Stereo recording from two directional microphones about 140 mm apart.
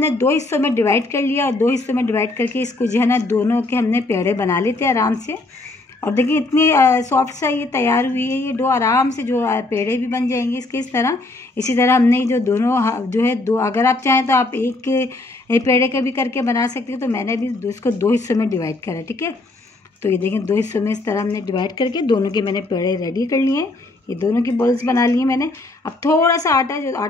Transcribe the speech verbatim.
दो हिस्सों में डिवाइड कर लिया और दो हिस्सों में डिवाइड करके इसको जो है ना दोनों के हमने पेड़े बना लेते हैं आराम से। और देखिए इतनी सॉफ्ट सा ये तैयार हुई है ये डो, आराम से जो पेड़े भी बन जाएंगे इसके इस तरह। इसी तरह हमने जो दोनों जो है दो, अगर आप चाहें तो आप एक के पेड़े के भी करके बना सकते हो, तो मैंने भी दो इसको दो हिस्सों में डिवाइड करा। ठीक है, तो ये देखें दो हिस्सों में इस तरह हमने डिवाइड करके दोनों के मैंने पेड़े रेडी कर लिए हैं। ये दोनों की बॉल्स बना लिए मैंने। अब थोड़ा सा आटा जो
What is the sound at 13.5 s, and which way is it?
A woman's voice, 20° left (ahead or behind).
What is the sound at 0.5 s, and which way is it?
A woman's voice, 20° left (ahead or behind).